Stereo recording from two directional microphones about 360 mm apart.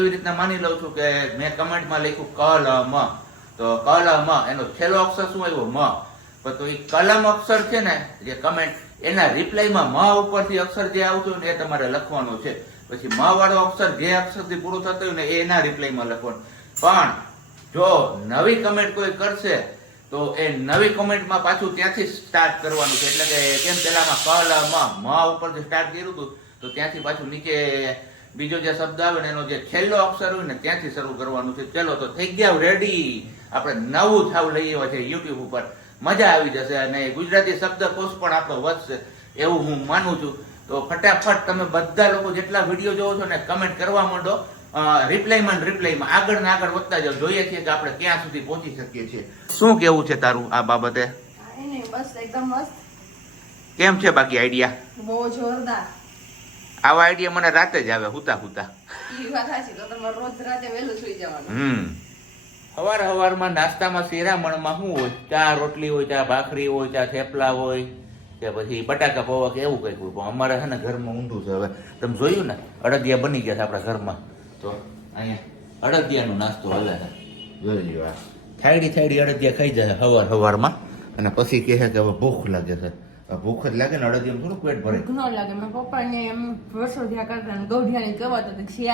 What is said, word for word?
એવી રીતના માની લઉં છું કે મેં કમેન્ટમાં લખ્યું કલમ, તો કલમ એનો છેલ્લો અક્ષર શું આવ્યો? મ. પણ તો એ કલમ અક્ષર છે ને જે કમેન્ટ એના રિપ્લાયમાં મ ઉપરથી અક્ષર જે આવતું ને એ તમારે લખવાનું છે. પછી મ વાળો અક્ષર જે અક્ષરથી પૂરું થતું હોય ને એ એના રિપ્લાયમાં લખવાનું. પણ જો નવી કમેન્ટ કોઈ કરશે તો એ નવી કોમેન્ટમાં પાછું ત્યાંથી સ્ટાર્ટ કરવાનું છે. એટલે કે કેમ પેલામાં કલમ મ ઉપર જે સ્ટાર્ટ કર્યું હતું તો ત્યાંથી પાછું નીચે બીજો જે શબ્દ આવે ને એનો જે છેલ્લો અક્ષર હોય ને ત્યાંથી શરૂ કરવાનું છે. ચલો તો થઈ ગયા રેડી. આપણે નવું છાવ લઈ આવ્યા છે યુટ્યુબ ઉપર, મજા આવી જશે અને ગુજરાતી શબ્દકોશ પણ આપણો વધશે એવું હું માનું છું. તો ફટાફટ તમે બધા લોકો જેટલા વિડીયો જોવો છો ને કમેન્ટ કરવા માંડો, રિપ્લાયમાં રિપ્લાયમાં આગળ ને આગળ વધતા જાવ. જોઈએ છીએ કે આપણે ક્યાં સુધી પહોંચી શકીએ છીએ. શું કેવું છે તારું આ બાબતે? બસ એકદમ મસ્ત. કેમ છે બાકી આઈડિયા? બહુ જોરદાર. આવા આઈડિયા મને રાતે જ આવે હુતા હુતા. હમ સવાર સવારમાં નાસ્તામાં શિરામણમાં શું હોય? ચા રોટલી હોય, ચા ભાખરી હોય, ચા થેપલા હોય કે પછી બટાકા પૌવા કે એવું કંઈક હોય. પણ અમારે છે ને ઘરમાં ઊંધું છે. હવે તમે જોયું ને અડદિયા બની ગયા છે આપણા ઘરમાં, તો અહીંયા અડદિયાનો નાસ્તો હાલે છે. જોઈ લ્યો, આ થાળી થાળી અડદિયા ખાઈ જાય સવાર સવારમાં અને પછી કહે કે હવે ભૂખ લાગે છે. ભૂખ જ લાગે ને અડદિયામાં થોડું પેટ ભરે ન લાગે. મારા પપ્પાને એમ વર્ષો થયા કરતા ગૌઢિયાની કહેવત હતી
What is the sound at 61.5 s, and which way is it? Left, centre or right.
A man's voice, centre.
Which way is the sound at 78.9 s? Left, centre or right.
Centre.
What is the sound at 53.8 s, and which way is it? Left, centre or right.
A man's voice, centre.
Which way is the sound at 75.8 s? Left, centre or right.
Centre.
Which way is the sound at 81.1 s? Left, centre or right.
Right.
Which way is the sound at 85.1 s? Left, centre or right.
Centre.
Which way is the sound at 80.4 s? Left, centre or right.
Centre.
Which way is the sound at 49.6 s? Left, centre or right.
Centre.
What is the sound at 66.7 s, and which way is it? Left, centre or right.
A man's voice, centre.